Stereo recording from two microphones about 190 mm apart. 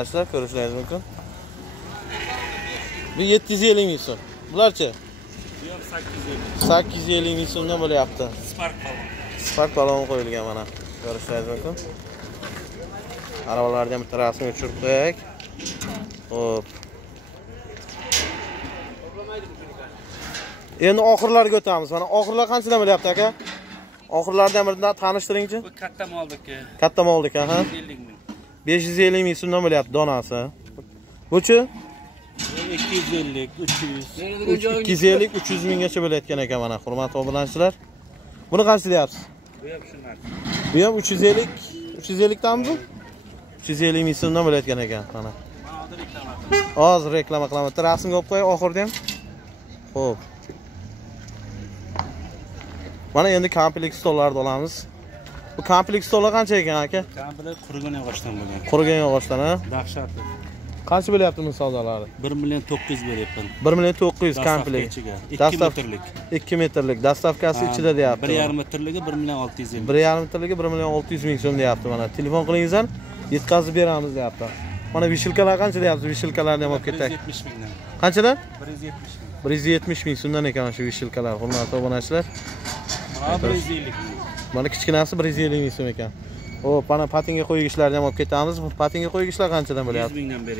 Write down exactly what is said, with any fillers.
Arkadaşlar ko'rishlaringiz mumkin. Bu yetti yuz ellik ming so'm. Bularchi? Bu ham sakkiz yuz ellik. sakkiz yuz ellik ming so'mdan bo'lyapti. Spark balon. Spark balon qo'yilgan mana. Ko'rishlaringiz mumkin. Arabalarni ham rasmiy o'chirib qo'yaylik. Xo'p. Endi oxirlarga o'tamiz. Mana oxirlar qanchadan bo'lyapti aka? Oxirlardan biridan tanishtiringchi. Bu katta moldiki. Katta moldiki, ha? besh yuz ellik ming so'mdan bo'lyapti donasi. Buchi? ikki yuz ellik, uch yuz. ikki yuz ellik, uch yuz minggacha bo'layotgan ekan mana, hurmatli obunachilar. Buni qancha deyapsiz? Bu ham shunday. Bu ham uch yuz ellik, uch yuz ellik danmi bu? uch yuz ellik ming so'mdan bo'layotgan ekan mana. Hozir reklama qilaman. Rasmga olib qo'y oxirda ham. Xo'p. Mana endi kompleks stollarni olamiz. Bu kompleks stollar qancha ekan aka? Kompleks qurigan yog'ochdan bo'lgan. Qurigan yog'ochdan, ha? Dahshatli. Qancha bo'lyapti uning savdolari? bir million to'qqiz yuz beryapman. bir million to'qqiz yuz komplekt. ikki metrlik. ikki metrlik. Dastavkasi ichida deyapti. bir yarim metrligi bir million olti yuz ming. bir yarim metrligi bir million olti yuz ming so'm deyapti mana. Telefon qilingizdan yetkazib beramiz deyapti. Mana vishilkalar qancha deyapsiz? Vishilkalarni ham olib ketaylik. bir yuz yetmish mingdan. Qanchadan? bir yuz yetmish ming. bir yuz yetmish ming so'mdan ekan shu vishilkalar, hurmatli obunachilar. Mana bir yuz ellik ming. Mana kichkinasi bir yuz ellik ming so'm ekan. Hop, mana patinga qo'ygichlarni ham olib ketamiz. Bu patinga qo'ygichlar qanchadan bo'lyapti? yuz mingdan beri.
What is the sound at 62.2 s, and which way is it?
Speech, 45° left (ahead or behind).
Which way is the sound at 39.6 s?
55° left (ahead or behind).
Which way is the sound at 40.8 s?
15° left (ahead or behind).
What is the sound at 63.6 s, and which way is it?
Speech, 5° left (ahead or behind).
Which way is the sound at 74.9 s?
5° left (ahead or behind).